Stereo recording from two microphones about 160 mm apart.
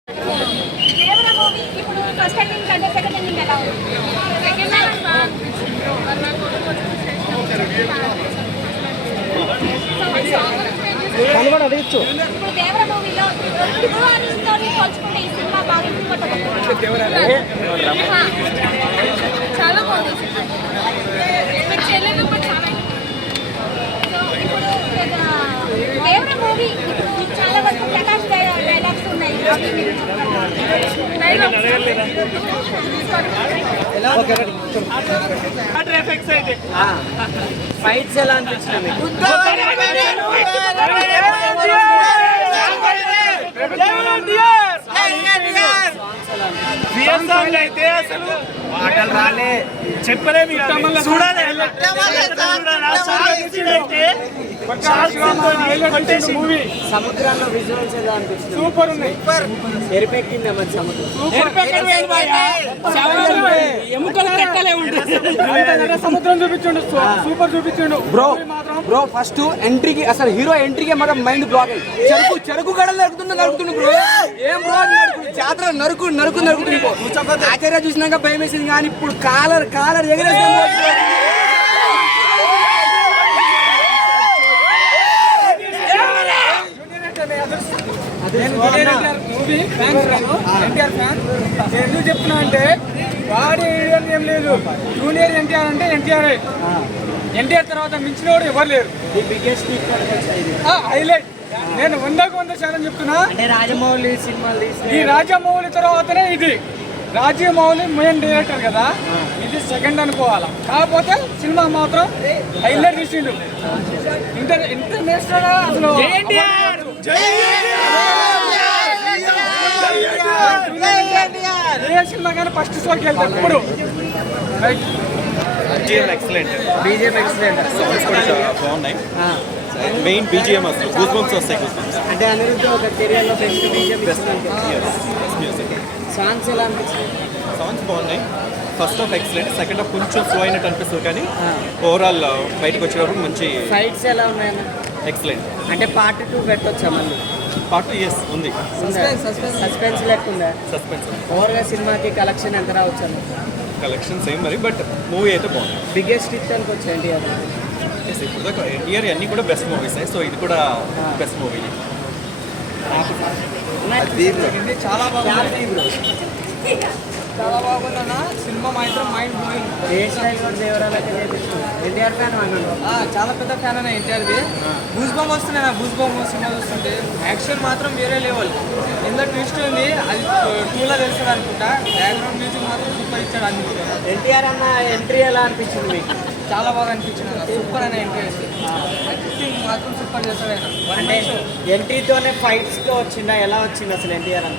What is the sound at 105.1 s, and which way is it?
Speech, 5° right (ahead or behind).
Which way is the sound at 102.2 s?
Centre (ahead or behind).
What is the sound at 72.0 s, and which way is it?
A man's voice, 25° left (ahead or behind).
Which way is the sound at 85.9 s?
15° left (ahead or behind).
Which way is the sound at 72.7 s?
15° left (ahead or behind).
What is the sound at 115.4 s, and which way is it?
Speech, 10° left (ahead or behind).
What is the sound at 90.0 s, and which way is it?
Speech, 55° left (ahead or behind).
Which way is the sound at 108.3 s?
5° left (ahead or behind).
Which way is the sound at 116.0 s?
55° left (ahead or behind).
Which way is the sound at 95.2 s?
Centre (ahead or behind).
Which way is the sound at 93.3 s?
10° left (ahead or behind).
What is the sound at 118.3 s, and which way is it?
Crowd, 5° left (ahead or behind).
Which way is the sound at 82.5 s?
5° left (ahead or behind).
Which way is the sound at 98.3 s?
Centre (ahead or behind).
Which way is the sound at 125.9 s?
Centre (ahead or behind).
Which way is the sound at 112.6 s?
Centre (ahead or behind).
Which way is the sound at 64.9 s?
25° right (ahead or behind).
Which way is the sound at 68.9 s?
20° right (ahead or behind).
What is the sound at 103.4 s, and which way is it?
Speech, 50° left (ahead or behind).